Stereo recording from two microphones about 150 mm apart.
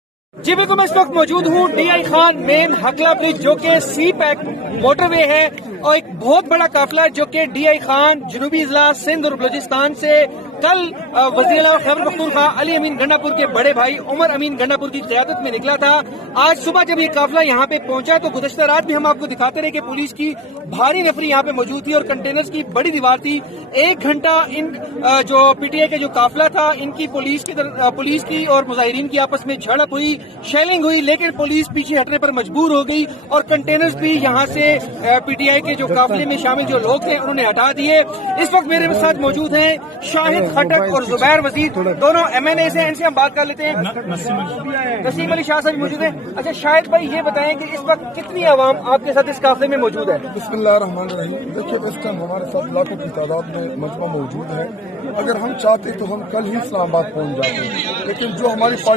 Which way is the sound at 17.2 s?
35° left (ahead or behind).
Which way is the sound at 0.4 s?
35° left (ahead or behind).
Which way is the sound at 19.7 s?
45° left (ahead or behind).